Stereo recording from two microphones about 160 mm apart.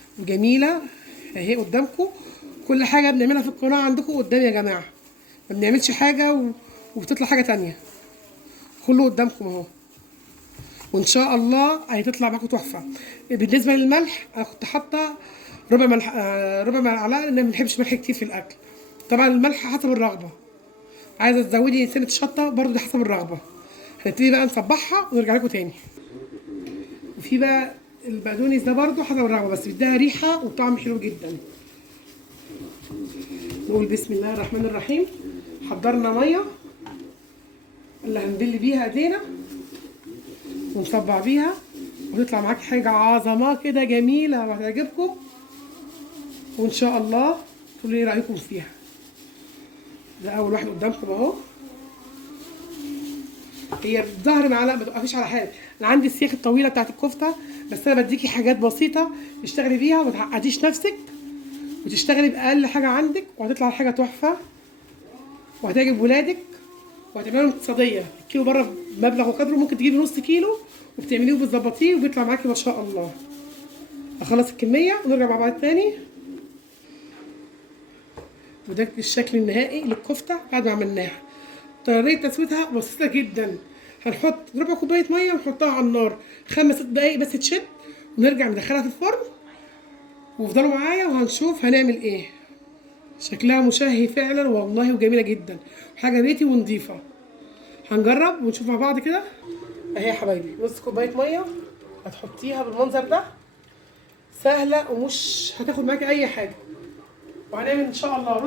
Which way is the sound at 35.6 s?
75° left (ahead or behind).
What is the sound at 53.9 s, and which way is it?
A woman's voice, 90° left.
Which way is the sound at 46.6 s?
80° left.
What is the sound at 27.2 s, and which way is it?
Speech, 80° left.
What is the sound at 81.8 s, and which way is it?
A woman's voice, 85° left.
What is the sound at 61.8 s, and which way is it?
A woman's voice, 70° left (ahead or behind).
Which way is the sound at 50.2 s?
70° left (ahead or behind).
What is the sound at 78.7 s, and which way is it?
Speech, 90° left.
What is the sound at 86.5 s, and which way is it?
A woman's voice, 90° left.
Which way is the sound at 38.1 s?
85° left.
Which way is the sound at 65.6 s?
70° left (ahead or behind).